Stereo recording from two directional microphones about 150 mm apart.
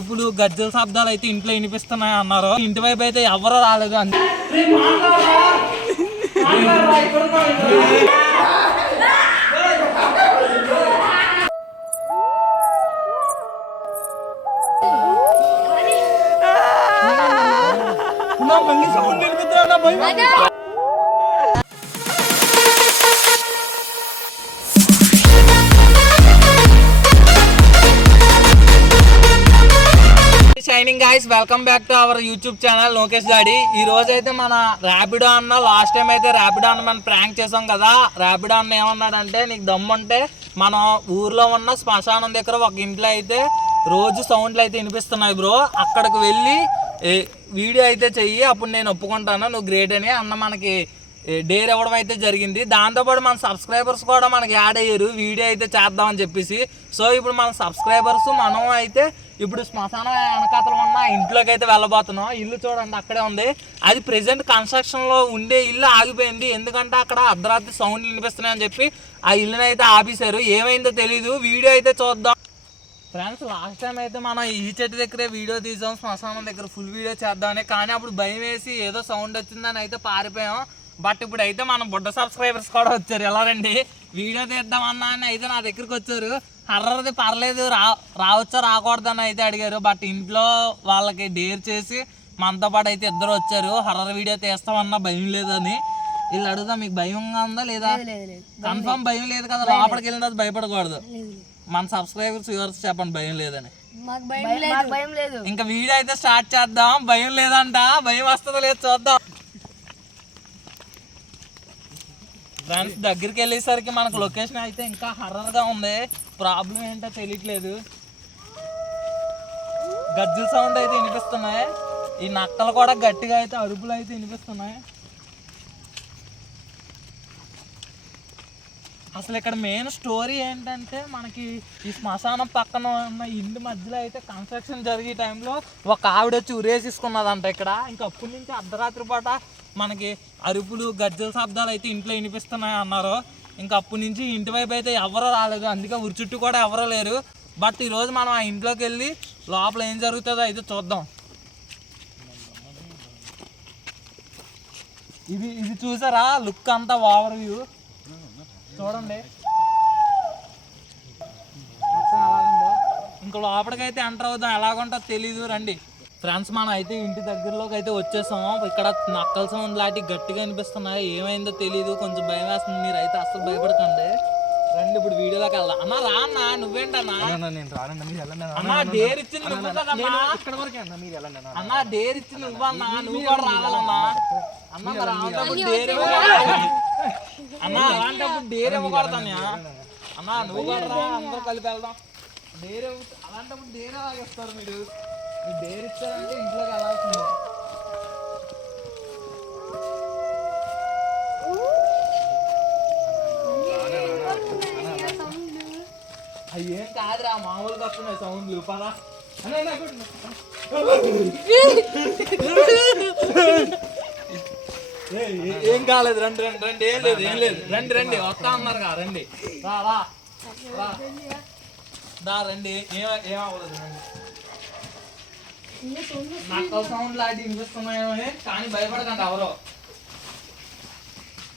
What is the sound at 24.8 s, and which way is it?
Music, centre (ahead or behind).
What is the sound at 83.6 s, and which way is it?
Speech, 35° right (ahead or behind).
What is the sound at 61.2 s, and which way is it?
Speech, 35° right (ahead or behind).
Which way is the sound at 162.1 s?
Centre (ahead or behind).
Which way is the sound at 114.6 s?
Centre (ahead or behind).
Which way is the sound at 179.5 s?
30° right (ahead or behind).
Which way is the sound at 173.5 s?
40° right (ahead or behind).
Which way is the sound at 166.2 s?
35° right (ahead or behind).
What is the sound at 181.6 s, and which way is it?
A man's voice, 40° right (ahead or behind).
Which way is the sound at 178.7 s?
50° right (ahead or behind).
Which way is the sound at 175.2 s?
40° right (ahead or behind).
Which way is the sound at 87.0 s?
30° right (ahead or behind).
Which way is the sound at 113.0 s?
45° right (ahead or behind).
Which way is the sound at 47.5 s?
25° right (ahead or behind).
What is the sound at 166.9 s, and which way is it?
A man's voice, centre (ahead or behind).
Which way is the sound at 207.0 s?
45° right (ahead or behind).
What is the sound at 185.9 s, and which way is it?
Speech, 20° right (ahead or behind).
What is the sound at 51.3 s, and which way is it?
Speech, 35° right (ahead or behind).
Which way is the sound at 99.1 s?
35° right (ahead or behind).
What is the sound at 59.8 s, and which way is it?
Speech, 5° left (ahead or behind).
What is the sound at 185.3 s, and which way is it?
Speech, 30° right (ahead or behind).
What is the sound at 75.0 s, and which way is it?
Speech, 10° left (ahead or behind).